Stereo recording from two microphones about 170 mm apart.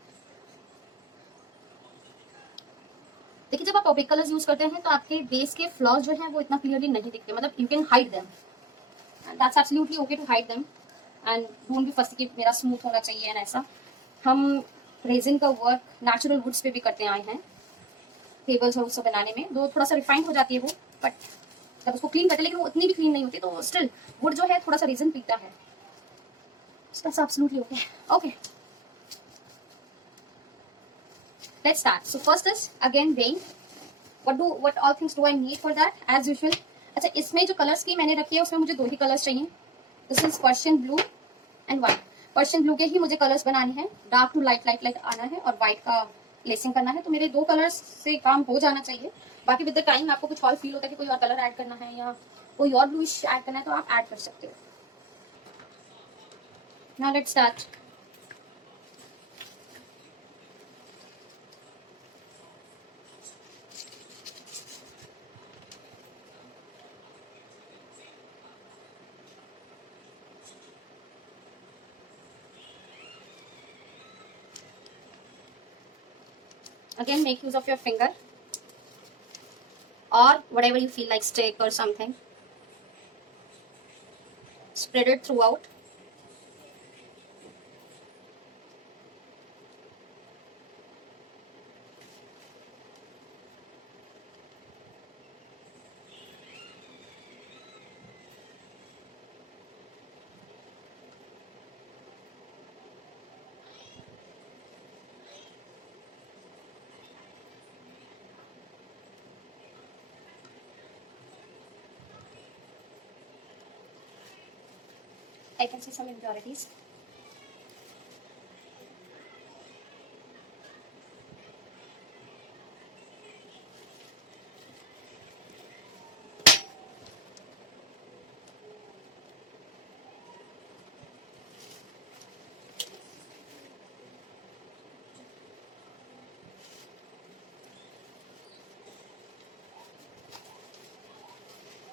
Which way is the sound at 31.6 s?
20° right (ahead or behind).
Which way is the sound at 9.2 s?
15° right (ahead or behind).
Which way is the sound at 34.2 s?
15° right (ahead or behind).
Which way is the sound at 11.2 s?
15° right (ahead or behind).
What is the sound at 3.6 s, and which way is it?
A woman's voice, 25° right (ahead or behind).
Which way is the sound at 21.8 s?
20° right (ahead or behind).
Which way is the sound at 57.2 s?
55° left (ahead or behind).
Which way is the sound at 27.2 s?
20° right (ahead or behind).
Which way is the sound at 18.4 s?
20° right (ahead or behind).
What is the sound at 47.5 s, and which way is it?
A woman's voice, 20° right (ahead or behind).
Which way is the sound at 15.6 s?
25° right (ahead or behind).